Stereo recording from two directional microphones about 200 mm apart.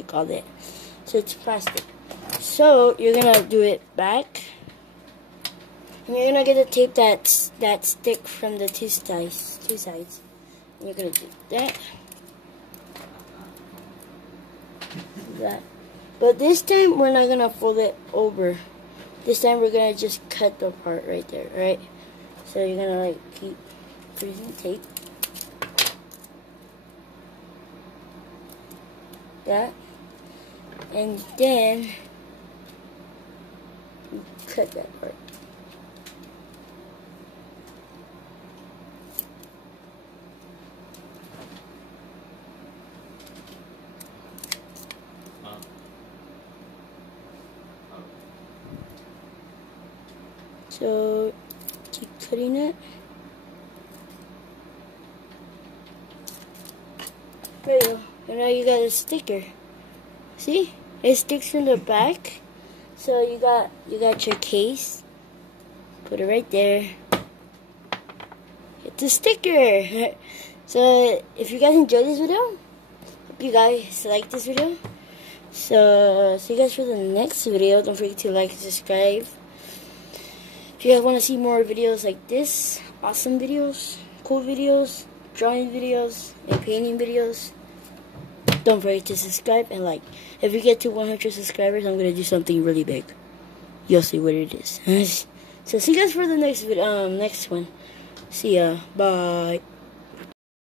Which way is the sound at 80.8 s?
40° left (ahead or behind).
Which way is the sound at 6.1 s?
40° left (ahead or behind).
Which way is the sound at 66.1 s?
50° left (ahead or behind).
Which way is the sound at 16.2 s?
40° left (ahead or behind).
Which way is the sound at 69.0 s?
40° left (ahead or behind).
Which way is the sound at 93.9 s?
35° left (ahead or behind).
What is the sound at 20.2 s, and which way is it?
Speech, 50° left (ahead or behind).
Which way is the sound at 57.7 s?
40° left (ahead or behind).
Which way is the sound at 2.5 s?
45° left (ahead or behind).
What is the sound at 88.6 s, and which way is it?
Speech, 35° left (ahead or behind).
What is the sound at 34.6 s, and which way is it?
Speech, 45° left (ahead or behind).